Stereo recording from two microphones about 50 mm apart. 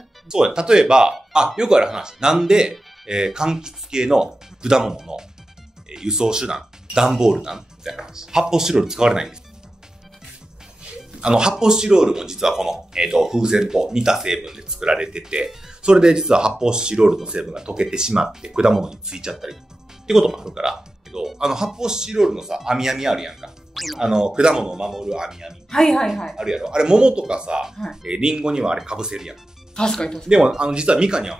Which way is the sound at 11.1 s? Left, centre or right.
Centre.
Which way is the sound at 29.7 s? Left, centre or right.
Centre.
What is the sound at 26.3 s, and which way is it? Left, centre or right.
Speech, centre.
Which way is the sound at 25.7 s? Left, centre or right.
Centre.